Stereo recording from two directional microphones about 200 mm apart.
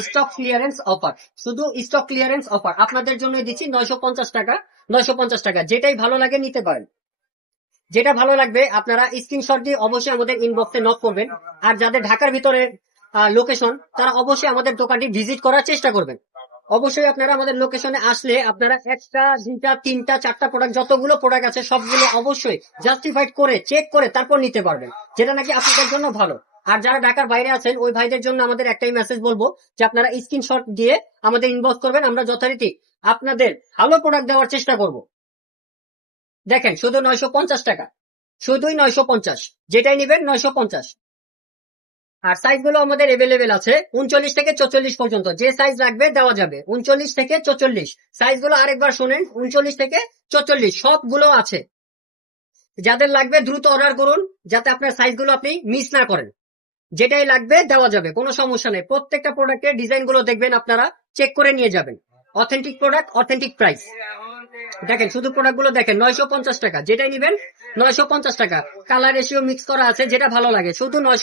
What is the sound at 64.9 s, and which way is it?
Speech, 50° right (ahead or behind).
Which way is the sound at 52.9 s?
45° right (ahead or behind).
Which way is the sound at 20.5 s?
40° right (ahead or behind).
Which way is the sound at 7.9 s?
40° right (ahead or behind).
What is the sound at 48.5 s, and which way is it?
Speech, 50° right (ahead or behind).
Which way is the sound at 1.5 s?
20° right (ahead or behind).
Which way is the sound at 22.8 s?
35° right (ahead or behind).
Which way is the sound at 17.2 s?
40° right (ahead or behind).